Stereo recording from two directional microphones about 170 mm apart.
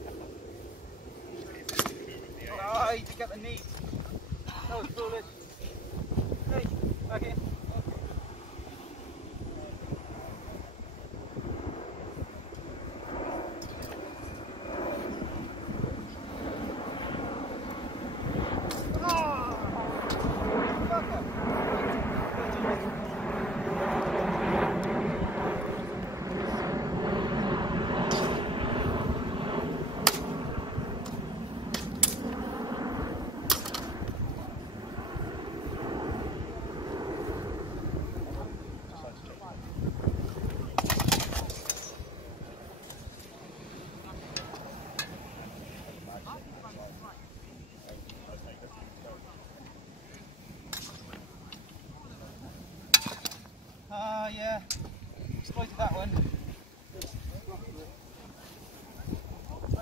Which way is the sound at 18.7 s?
5° right (ahead or behind).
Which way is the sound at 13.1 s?
35° left (ahead or behind).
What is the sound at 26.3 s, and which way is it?
Vehicle, 20° right (ahead or behind).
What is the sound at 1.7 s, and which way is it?
Vehicle, 5° left (ahead or behind).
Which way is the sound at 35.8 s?
25° right (ahead or behind).